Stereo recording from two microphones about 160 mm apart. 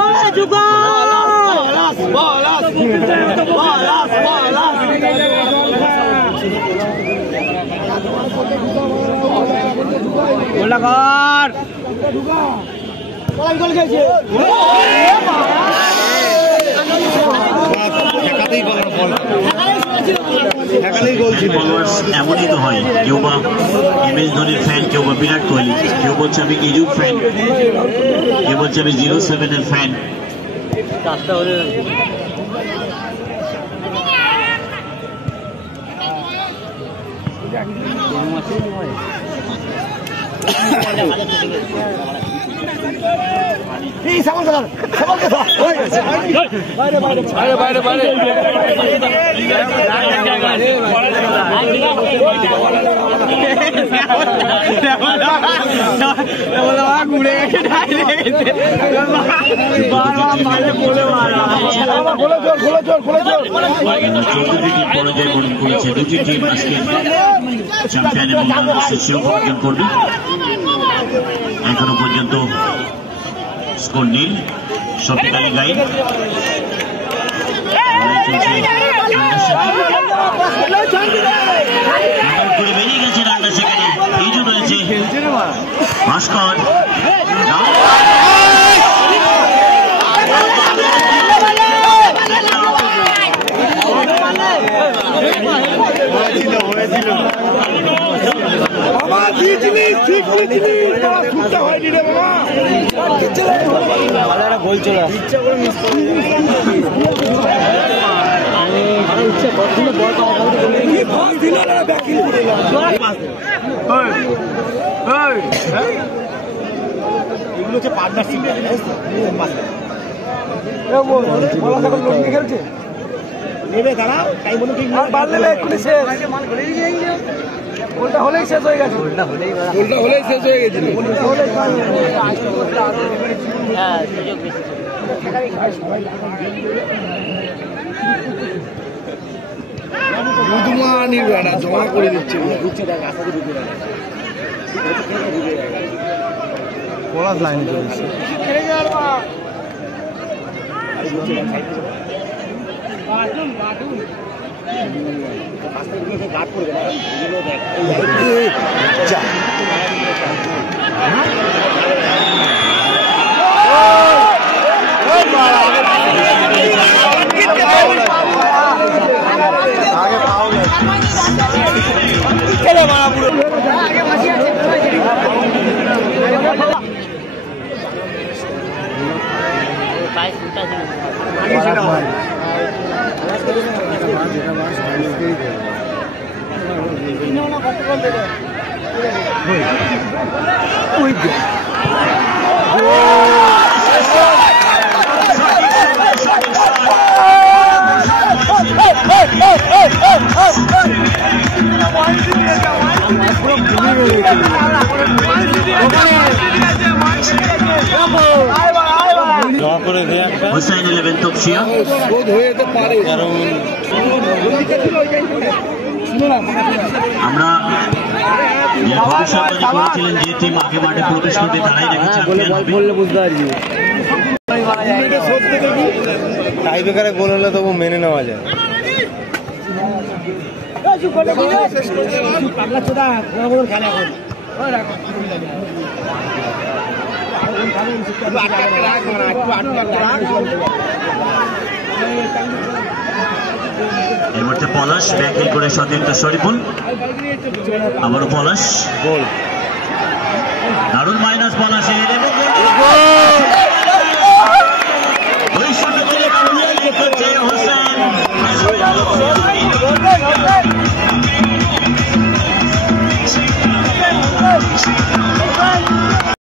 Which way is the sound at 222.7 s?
45° right (ahead or behind).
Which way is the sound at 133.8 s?
35° left (ahead or behind).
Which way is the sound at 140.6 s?
70° left (ahead or behind).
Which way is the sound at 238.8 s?
40° left (ahead or behind).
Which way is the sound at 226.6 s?
20° left (ahead or behind).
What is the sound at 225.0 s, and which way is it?
Speech, 50° left (ahead or behind).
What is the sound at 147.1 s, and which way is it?
A man's voice, 25° right (ahead or behind).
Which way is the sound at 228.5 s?
90° left.